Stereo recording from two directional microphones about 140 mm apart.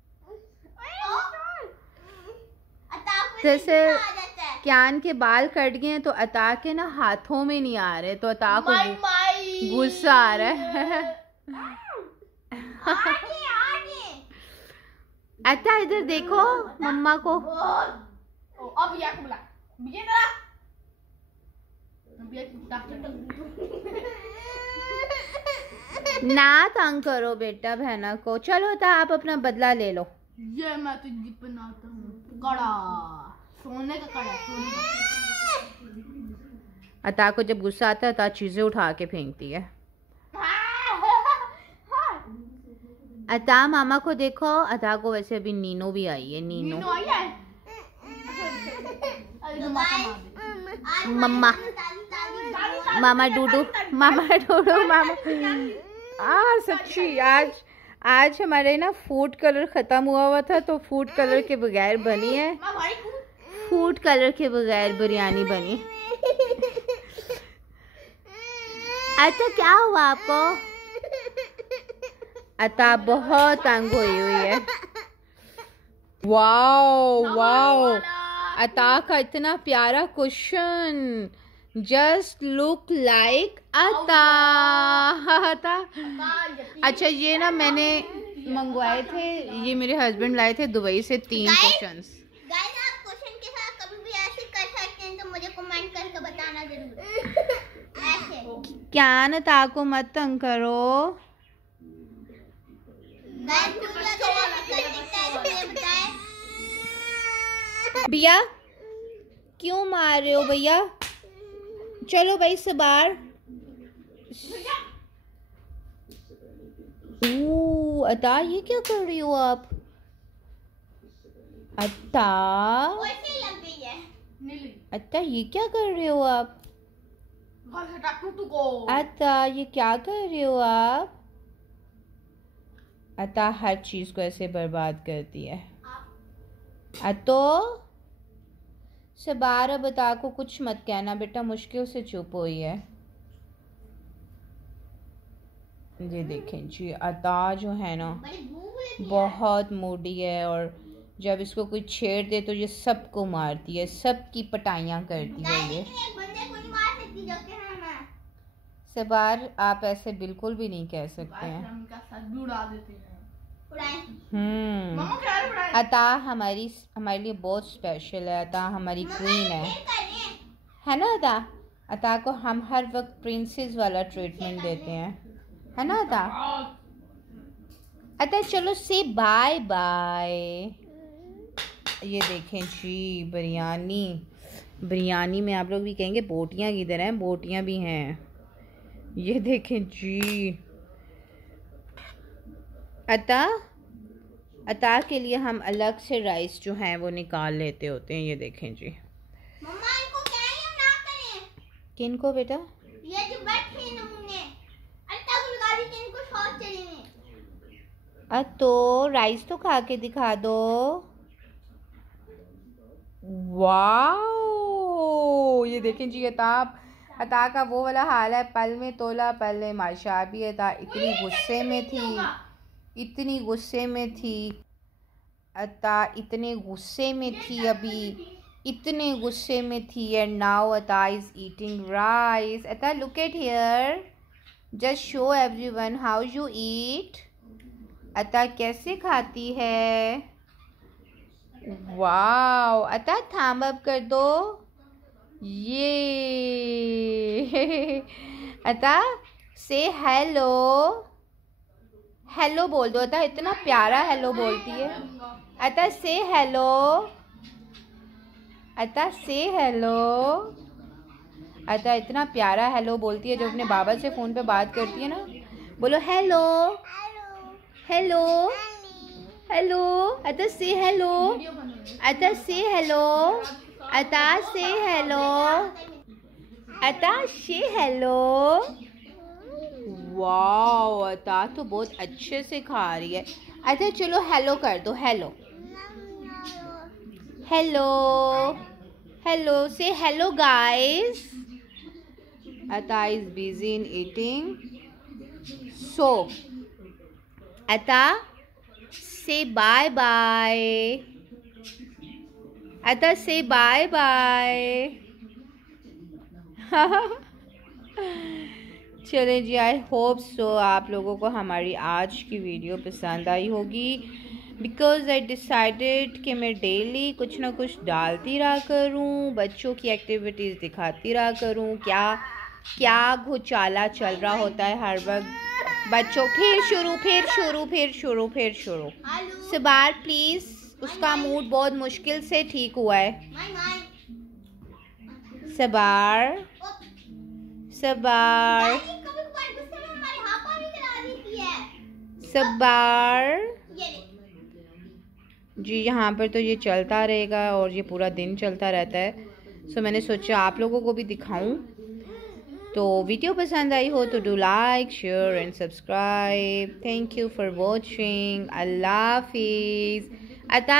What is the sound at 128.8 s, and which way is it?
A woman's voice, 30° left (ahead or behind).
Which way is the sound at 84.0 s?
30° left (ahead or behind).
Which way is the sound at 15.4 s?
10° right (ahead or behind).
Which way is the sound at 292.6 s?
10° left (ahead or behind).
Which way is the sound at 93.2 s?
5° right (ahead or behind).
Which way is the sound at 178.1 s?
25° left (ahead or behind).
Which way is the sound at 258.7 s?
10° left (ahead or behind).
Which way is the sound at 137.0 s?
35° left (ahead or behind).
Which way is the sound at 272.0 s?
10° left (ahead or behind).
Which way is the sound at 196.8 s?
20° left (ahead or behind).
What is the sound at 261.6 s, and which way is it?
A woman's voice, 10° left (ahead or behind).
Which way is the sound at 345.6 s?
10° left (ahead or behind).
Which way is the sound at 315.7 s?
10° left (ahead or behind).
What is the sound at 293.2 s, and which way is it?
Speech, 15° left (ahead or behind).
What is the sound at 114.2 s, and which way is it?
Speech, 45° left (ahead or behind).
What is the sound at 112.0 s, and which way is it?
A woman's voice, 60° left (ahead or behind).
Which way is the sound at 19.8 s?
40° right (ahead or behind).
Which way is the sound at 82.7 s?
70° left (ahead or behind).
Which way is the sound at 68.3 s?
20° left (ahead or behind).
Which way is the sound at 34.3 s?
25° left (ahead or behind).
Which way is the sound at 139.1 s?
35° left (ahead or behind).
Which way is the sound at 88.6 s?
55° left (ahead or behind).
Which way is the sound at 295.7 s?
25° left (ahead or behind).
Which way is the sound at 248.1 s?
5° left (ahead or behind).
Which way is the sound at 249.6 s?
10° left (ahead or behind).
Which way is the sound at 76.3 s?
35° left (ahead or behind).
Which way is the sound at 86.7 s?
25° left (ahead or behind).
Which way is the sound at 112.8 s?
50° left (ahead or behind).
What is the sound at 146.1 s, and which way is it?
A woman's voice, 30° left (ahead or behind).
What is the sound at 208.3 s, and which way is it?
A woman's voice, 15° left (ahead or behind).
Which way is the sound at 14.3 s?
15° right (ahead or behind).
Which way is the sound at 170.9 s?
40° left (ahead or behind).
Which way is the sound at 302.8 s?
5° left (ahead or behind).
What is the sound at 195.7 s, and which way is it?
A woman's voice, 35° left (ahead or behind).